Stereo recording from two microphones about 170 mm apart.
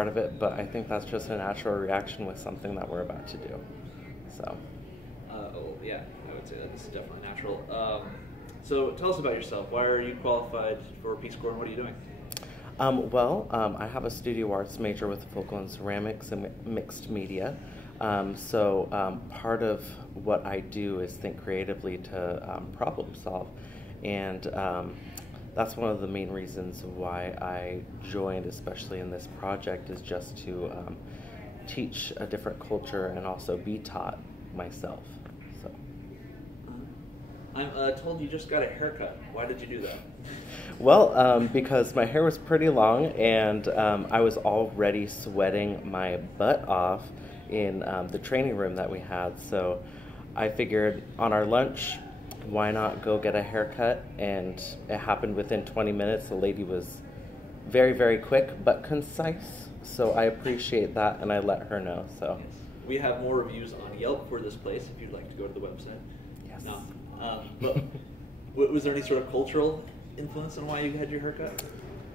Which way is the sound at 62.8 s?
40° left (ahead or behind).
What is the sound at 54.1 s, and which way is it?
Speech, 10° left (ahead or behind).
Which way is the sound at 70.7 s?
40° left (ahead or behind).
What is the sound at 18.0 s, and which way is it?
Speech, 10° left (ahead or behind).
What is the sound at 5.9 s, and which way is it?
Speech, 40° left (ahead or behind).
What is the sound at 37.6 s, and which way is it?
A man's voice, 40° left (ahead or behind).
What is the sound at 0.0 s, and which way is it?
Speech, 10° left (ahead or behind).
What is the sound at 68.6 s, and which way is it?
A man's voice, 40° left (ahead or behind).